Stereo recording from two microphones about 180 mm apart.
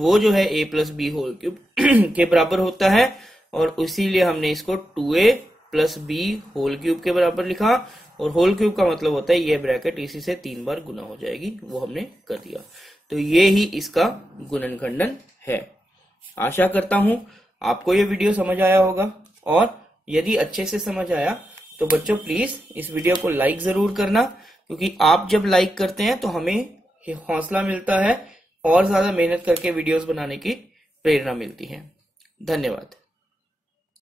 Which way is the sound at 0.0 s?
Centre (ahead or behind).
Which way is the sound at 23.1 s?
20° right (ahead or behind).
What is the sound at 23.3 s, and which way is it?
Speech, 10° right (ahead or behind).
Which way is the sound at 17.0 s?
5° left (ahead or behind).